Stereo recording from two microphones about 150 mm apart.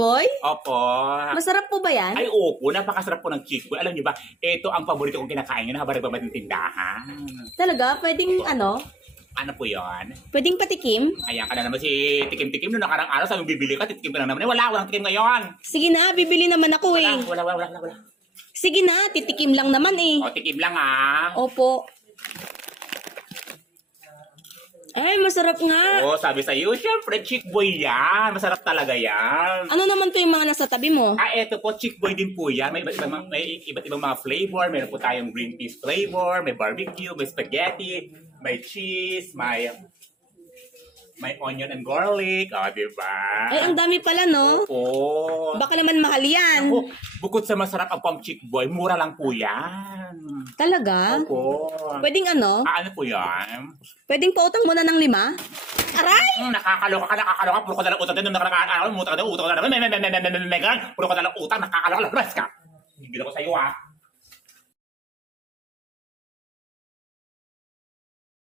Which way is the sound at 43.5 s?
35° left (ahead or behind).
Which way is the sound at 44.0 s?
55° left (ahead or behind).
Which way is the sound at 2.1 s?
5° right (ahead or behind).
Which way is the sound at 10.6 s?
40° left (ahead or behind).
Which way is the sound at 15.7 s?
45° left (ahead or behind).